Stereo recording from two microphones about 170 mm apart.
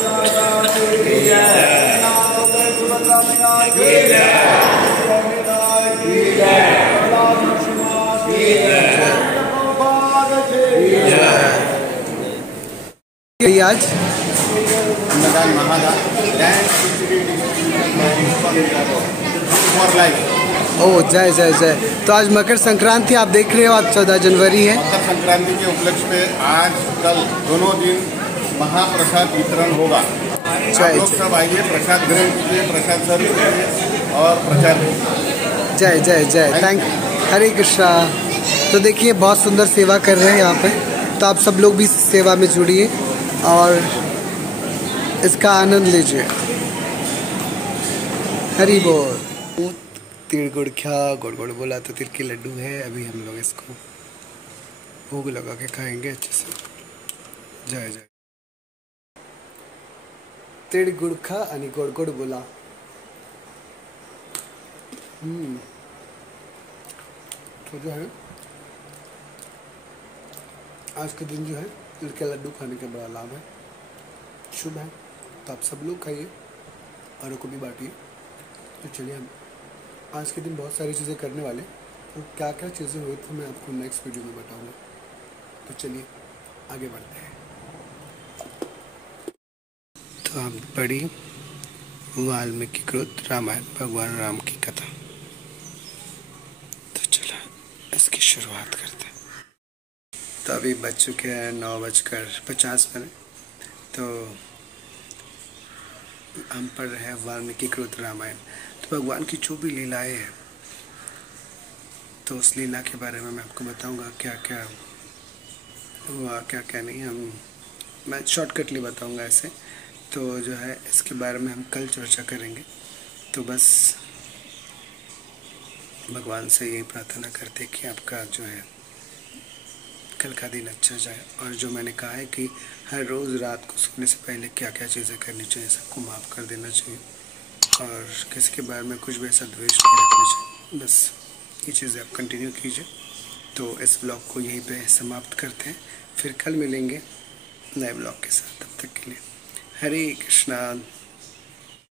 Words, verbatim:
आज अन्नदान महादान ओ जय जय जय। तो आज मकर संक्रांति आप देख रहे हो, आज चौदह जनवरी है। मकर संक्रांति के उपलक्ष्य पे आज कल दोनों दिन महाप्रसाद वितरण होगा। आप लोग सब आइए, प्रसाद ग्रहण कीजिए, प्रसाद सर्व कीजिए और प्रचार कीजिए। जय जय जय, थैंक हरे कृष्णा। तो देखिए बहुत सुंदर सेवा कर रहे हैं यहाँ पे, तो आप सब लोग भी सेवा में जुड़िए और इसका आनंद लीजिए। हरि बोल। तिल गुड़ खा गुड़ गुड़ बोला तो तिल के लड्डू है। अभी हम लोग इसको भोग लगा के खाएंगे अच्छे से। जय जय। तिल गुड़ खा आणि गोड़ गोड़ बोला। हम्म तो जो है आज के दिन जो है तिल के लड्डू खाने का बड़ा लाभ है, शुभ है। तो आप सब लोग खाइए और को भी बांटिए। तो चलिए हम आज के दिन बहुत सारी चीज़ें करने वाले, तो क्या क्या चीज़ें हुई तो मैं आपको नेक्स्ट वीडियो में बताऊंगा। तो चलिए आगे बढ़ते हैं। तो आप पढ़ी वाल्मीकि कृत रामायण, भगवान राम की कथा। तो चलो इसकी शुरुआत करते हैं। तो अभी बज चुके हैं नौ बजकर पचास मिनट। तो हम पढ़ रहे हैं वाल्मीकि कृत रामायण। तो भगवान की जो भी लीलाएँ हैं, तो उस लीला के बारे में मैं आपको बताऊंगा क्या क्या हुआ, क्या क्या नहीं। हम मैं शॉर्टकटली बताऊंगा ऐसे। तो जो है इसके बारे में हम कल चर्चा करेंगे। तो बस भगवान से यही प्रार्थना करते कि आपका जो है कल का दिन अच्छा जाए। और जो मैंने कहा है कि हर रोज़ रात को सोने से पहले क्या क्या चीज़ें करनी चाहिए, सबको माफ़ कर देना चाहिए और किसी के बारे में कुछ भी ऐसा द्वेष नहीं रखना चाहिए। बस ये चीज़ें आप कंटिन्यू कीजिए। तो इस ब्लॉग को यहीं पे समाप्त करते हैं, फिर कल मिलेंगे नए ब्लॉग के साथ। तब तक के लिए हरे कृष्णा।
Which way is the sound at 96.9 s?
5° left (ahead or behind).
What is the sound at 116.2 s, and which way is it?
Speech, 10° right (ahead or behind).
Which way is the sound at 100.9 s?
Centre (ahead or behind).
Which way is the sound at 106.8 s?
5° right (ahead or behind).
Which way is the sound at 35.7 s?
Centre (ahead or behind).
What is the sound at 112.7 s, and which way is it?
Speech, centre (ahead or behind).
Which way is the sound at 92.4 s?
Centre (ahead or behind).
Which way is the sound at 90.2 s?
5° right (ahead or behind).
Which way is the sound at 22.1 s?
Centre (ahead or behind).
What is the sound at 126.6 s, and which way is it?
Speech, centre (ahead or behind).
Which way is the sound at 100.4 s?
15° right (ahead or behind).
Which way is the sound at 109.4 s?
5° right (ahead or behind).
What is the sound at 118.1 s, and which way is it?
Speech, centre (ahead or behind).